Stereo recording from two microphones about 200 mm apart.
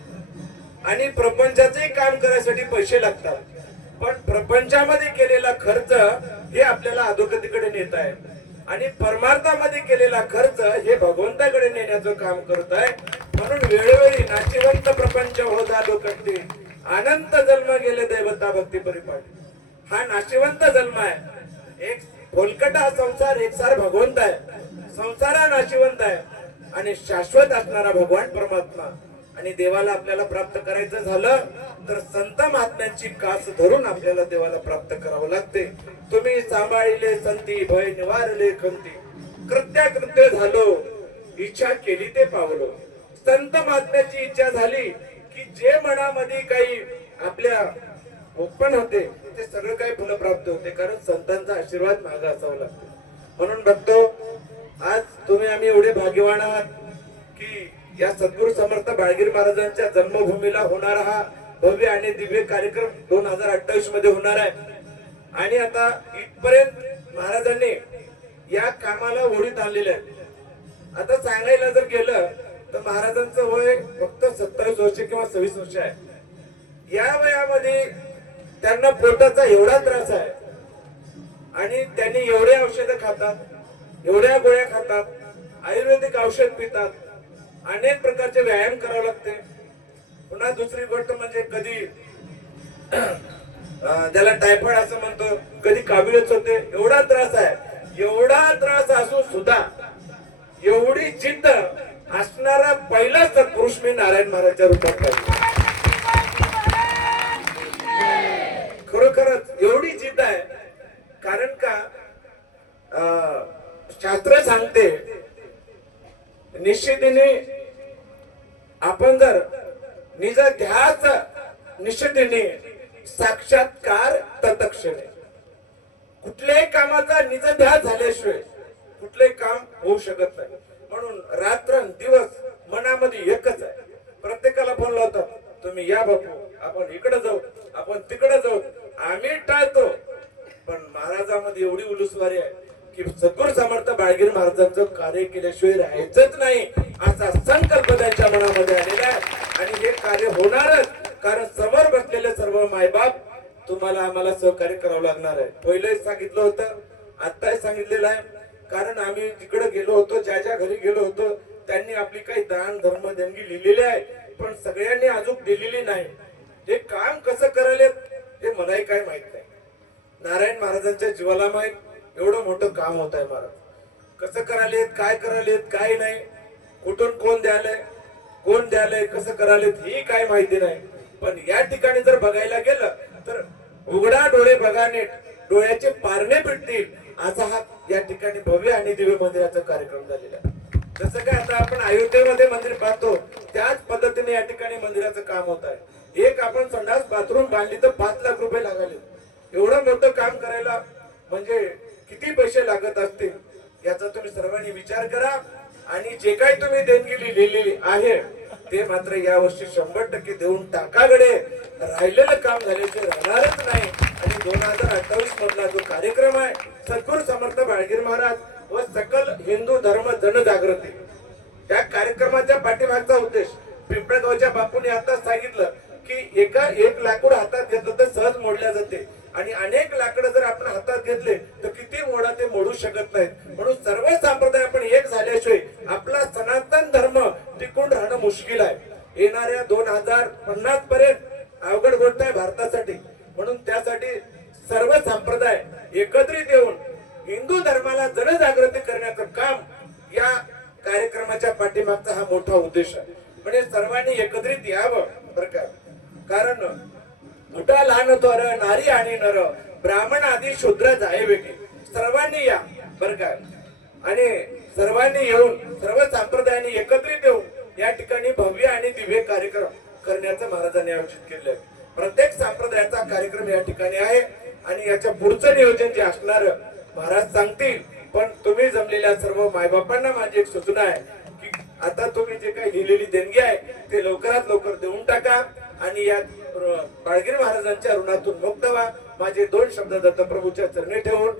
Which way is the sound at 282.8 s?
60° left (ahead or behind).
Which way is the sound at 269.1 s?
60° left (ahead or behind).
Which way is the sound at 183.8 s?
60° left (ahead or behind).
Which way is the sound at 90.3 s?
60° left (ahead or behind).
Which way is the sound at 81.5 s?
60° left (ahead or behind).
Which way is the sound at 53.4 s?
60° left (ahead or behind).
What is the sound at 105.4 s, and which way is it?
Music, 25° left (ahead or behind).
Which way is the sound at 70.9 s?
60° left (ahead or behind).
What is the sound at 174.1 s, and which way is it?
Speech, 60° left (ahead or behind).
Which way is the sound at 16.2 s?
35° left (ahead or behind).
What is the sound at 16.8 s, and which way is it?
A man's voice, 60° left (ahead or behind).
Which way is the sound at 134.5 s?
60° left (ahead or behind).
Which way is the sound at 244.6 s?
60° left (ahead or behind).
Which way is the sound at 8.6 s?
60° left (ahead or behind).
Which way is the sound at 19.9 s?
60° left (ahead or behind).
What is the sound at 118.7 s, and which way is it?
A man's voice, 60° left (ahead or behind).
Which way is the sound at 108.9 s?
60° left (ahead or behind).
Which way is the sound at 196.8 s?
55° left (ahead or behind).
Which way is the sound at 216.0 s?
60° left (ahead or behind).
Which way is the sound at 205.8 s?
55° left (ahead or behind).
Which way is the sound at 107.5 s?
30° left (ahead or behind).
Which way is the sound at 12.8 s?
30° left (ahead or behind).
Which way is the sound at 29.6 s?
60° left (ahead or behind).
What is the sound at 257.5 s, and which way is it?
A man's voice, 60° left (ahead or behind).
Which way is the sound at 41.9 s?
60° left (ahead or behind).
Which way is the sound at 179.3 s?
60° left (ahead or behind).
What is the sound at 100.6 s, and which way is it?
A man's voice, 60° left (ahead or behind).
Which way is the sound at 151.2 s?
60° left (ahead or behind).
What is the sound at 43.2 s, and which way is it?
Speech, 60° left (ahead or behind).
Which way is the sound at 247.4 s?
60° left (ahead or behind).